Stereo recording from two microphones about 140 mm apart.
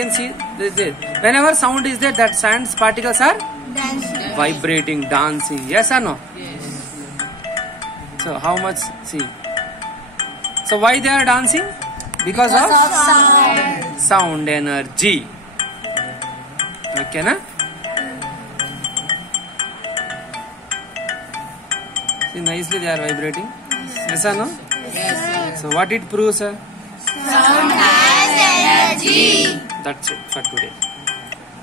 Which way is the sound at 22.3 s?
Centre (ahead or behind).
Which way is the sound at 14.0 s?
5° left (ahead or behind).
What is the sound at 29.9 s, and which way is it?
Wind chime, centre (ahead or behind).